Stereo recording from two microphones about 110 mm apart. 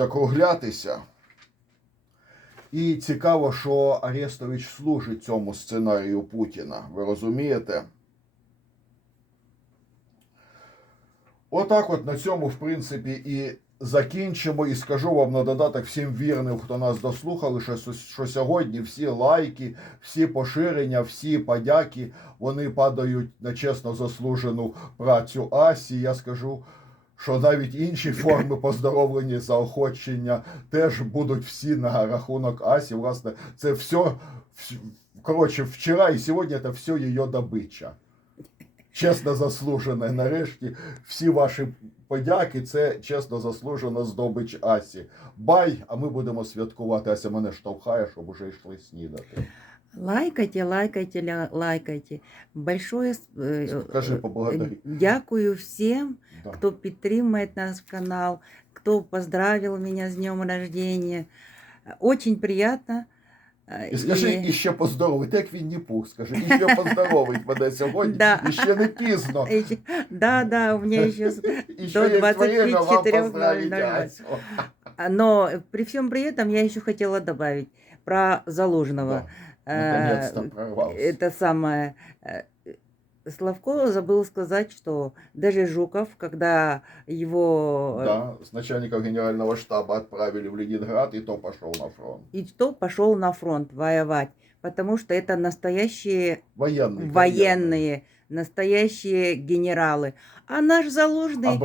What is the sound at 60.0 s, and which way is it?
Speech, centre (ahead or behind).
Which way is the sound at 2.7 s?
35° right (ahead or behind).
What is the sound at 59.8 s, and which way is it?
Speech, 20° left (ahead or behind).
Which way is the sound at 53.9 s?
45° right (ahead or behind).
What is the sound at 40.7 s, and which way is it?
Speech, 35° right (ahead or behind).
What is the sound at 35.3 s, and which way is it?
Speech, 35° right (ahead or behind).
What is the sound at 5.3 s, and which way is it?
Speech, 40° right (ahead or behind).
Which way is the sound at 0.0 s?
40° right (ahead or behind).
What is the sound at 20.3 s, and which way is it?
Speech, 40° right (ahead or behind).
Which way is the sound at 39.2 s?
40° right (ahead or behind).